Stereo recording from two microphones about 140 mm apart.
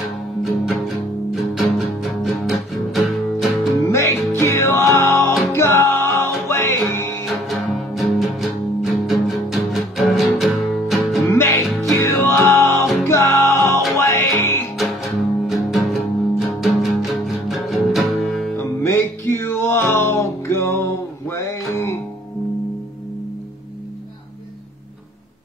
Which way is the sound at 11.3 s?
20° left (ahead or behind).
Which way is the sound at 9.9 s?
Centre (ahead or behind).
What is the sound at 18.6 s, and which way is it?
Music, 20° left (ahead or behind).